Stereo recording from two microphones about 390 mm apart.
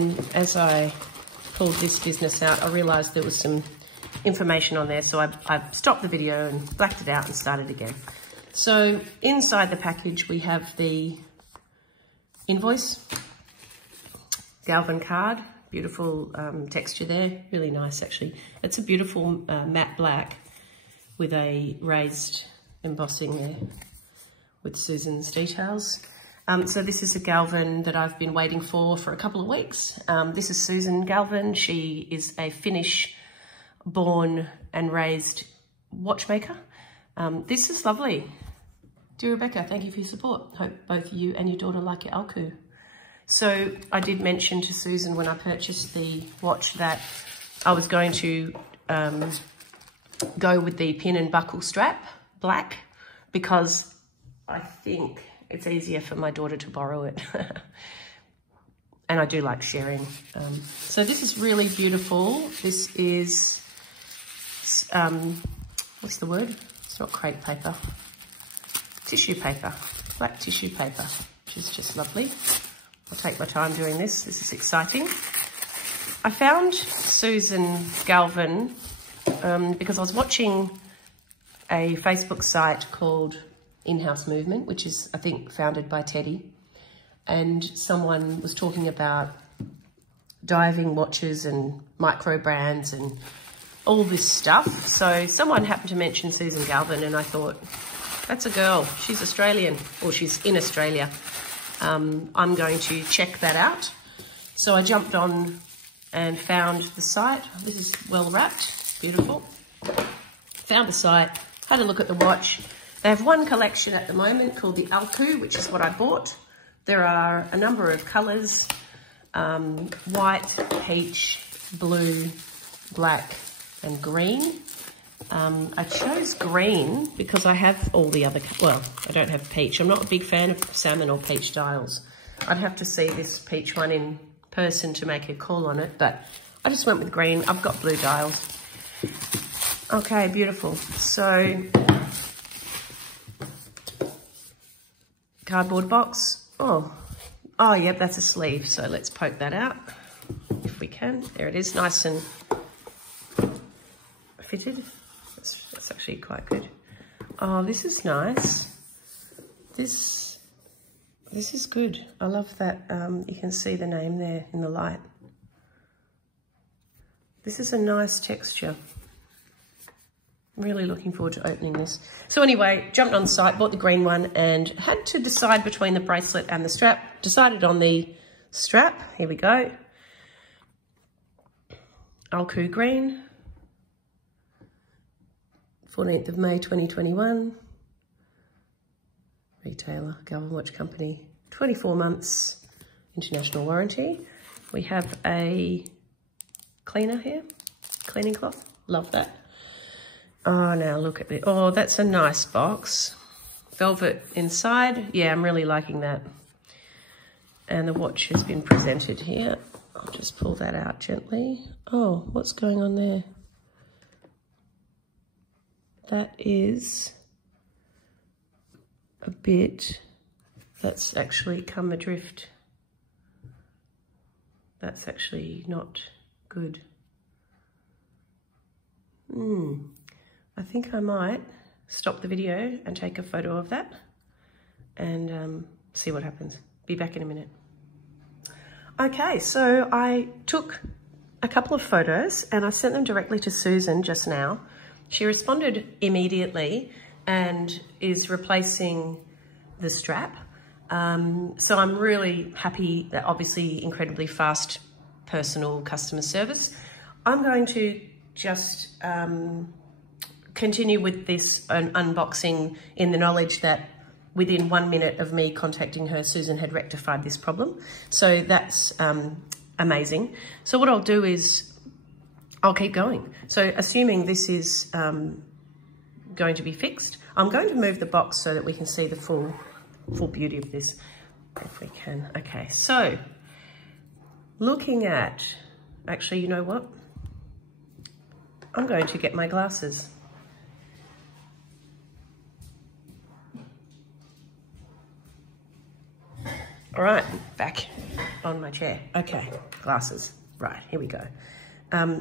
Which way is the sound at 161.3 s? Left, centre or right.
Centre.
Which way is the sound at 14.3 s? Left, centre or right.
Centre.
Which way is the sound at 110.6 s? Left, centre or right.
Centre.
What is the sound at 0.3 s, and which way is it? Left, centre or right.
Chopping, centre.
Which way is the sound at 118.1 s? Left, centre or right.
Centre.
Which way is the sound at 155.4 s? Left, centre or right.
Centre.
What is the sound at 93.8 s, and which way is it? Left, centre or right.
Speech, centre.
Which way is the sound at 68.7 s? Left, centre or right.
Centre.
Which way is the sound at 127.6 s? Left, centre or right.
Right.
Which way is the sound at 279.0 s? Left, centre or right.
Centre.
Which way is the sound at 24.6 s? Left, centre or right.
Centre.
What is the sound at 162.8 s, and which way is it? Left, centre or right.
Speech, centre.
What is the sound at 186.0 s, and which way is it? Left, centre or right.
Speech, centre.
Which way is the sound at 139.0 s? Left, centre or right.
Centre.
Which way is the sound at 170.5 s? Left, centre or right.
Centre.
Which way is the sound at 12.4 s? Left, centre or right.
Centre.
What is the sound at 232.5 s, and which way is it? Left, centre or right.
A woman's voice, centre.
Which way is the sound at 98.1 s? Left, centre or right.
Centre.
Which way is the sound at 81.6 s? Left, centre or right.
Centre.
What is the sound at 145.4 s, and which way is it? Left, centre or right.
A woman's voice, centre.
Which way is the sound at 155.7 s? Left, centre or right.
Centre.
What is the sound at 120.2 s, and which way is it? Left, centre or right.
Speech, centre.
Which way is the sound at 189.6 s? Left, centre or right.
Centre.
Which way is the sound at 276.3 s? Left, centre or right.
Centre.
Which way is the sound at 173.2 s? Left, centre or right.
Centre.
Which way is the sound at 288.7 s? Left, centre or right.
Centre.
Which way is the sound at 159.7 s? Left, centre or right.
Centre.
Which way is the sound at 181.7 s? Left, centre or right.
Centre.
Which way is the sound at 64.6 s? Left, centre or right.
Centre.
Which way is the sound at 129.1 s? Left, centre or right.
Centre.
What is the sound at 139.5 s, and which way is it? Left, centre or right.
A woman's voice, centre.